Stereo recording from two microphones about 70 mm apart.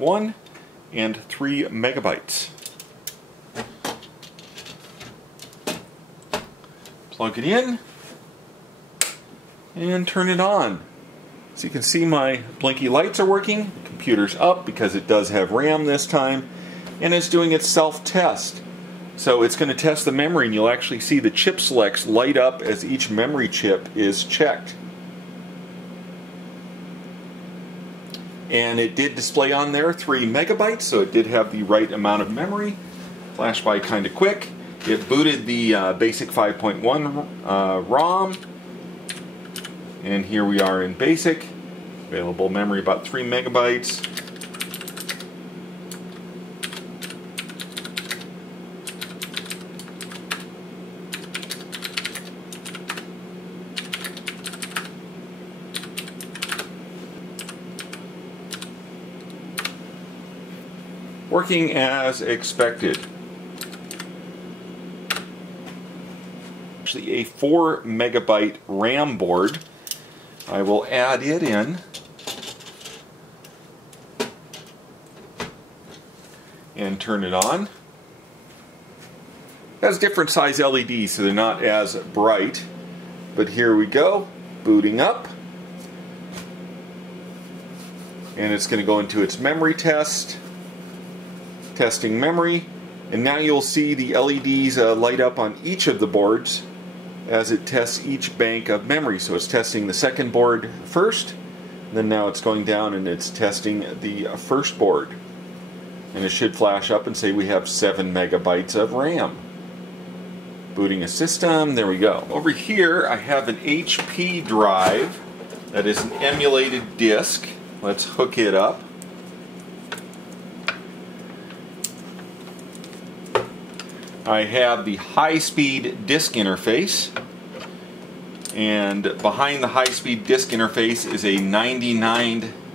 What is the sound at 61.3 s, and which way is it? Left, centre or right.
Speech, left.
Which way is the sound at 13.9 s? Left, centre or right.
Right.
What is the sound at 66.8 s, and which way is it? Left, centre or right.
Speech, right.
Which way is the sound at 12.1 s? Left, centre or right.
Right.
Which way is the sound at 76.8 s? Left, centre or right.
Centre.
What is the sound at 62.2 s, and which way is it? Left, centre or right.
Speech, centre.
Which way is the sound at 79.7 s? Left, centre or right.
Right.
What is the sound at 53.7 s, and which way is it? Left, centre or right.
Typing, centre.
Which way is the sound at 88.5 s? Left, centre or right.
Right.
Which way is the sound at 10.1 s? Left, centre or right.
Right.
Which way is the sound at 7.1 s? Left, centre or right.
Centre.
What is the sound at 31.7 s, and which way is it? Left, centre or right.
Speech, right.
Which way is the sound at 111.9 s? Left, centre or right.
Right.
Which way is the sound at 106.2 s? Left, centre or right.
Right.